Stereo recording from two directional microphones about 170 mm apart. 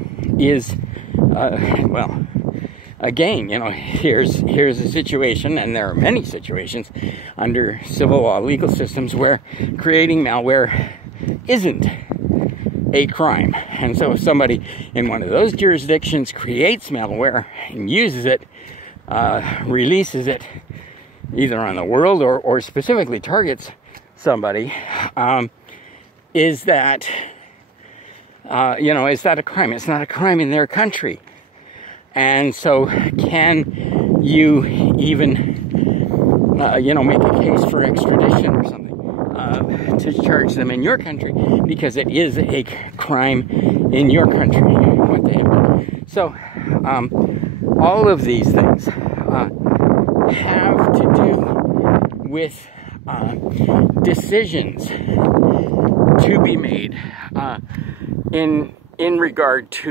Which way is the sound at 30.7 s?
50° left (ahead or behind).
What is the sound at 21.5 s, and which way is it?
Speech, 40° left (ahead or behind).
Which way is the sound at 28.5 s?
45° left (ahead or behind).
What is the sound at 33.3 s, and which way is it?
Speech, 35° left (ahead or behind).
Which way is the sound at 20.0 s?
50° left (ahead or behind).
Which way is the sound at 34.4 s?
45° left (ahead or behind).